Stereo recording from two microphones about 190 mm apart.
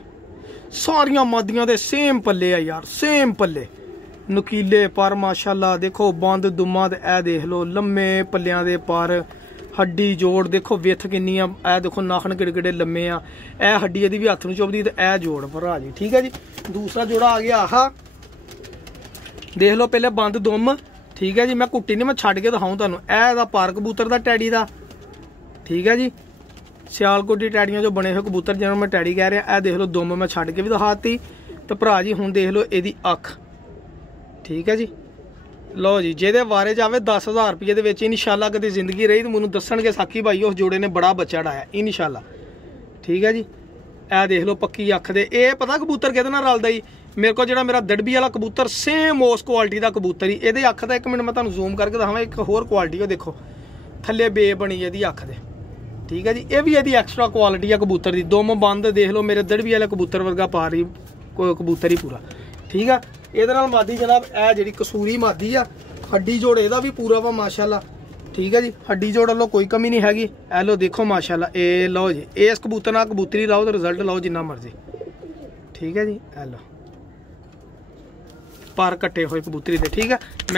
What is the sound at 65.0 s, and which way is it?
Speech, 20° left (ahead or behind).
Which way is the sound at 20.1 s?
5° left (ahead or behind).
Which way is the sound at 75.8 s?
5° left (ahead or behind).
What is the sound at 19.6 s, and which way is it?
Speech, 15° left (ahead or behind).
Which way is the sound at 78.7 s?
5° left (ahead or behind).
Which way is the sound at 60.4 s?
5° left (ahead or behind).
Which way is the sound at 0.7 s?
5° left (ahead or behind).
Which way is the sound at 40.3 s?
Centre (ahead or behind).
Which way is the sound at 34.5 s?
5° left (ahead or behind).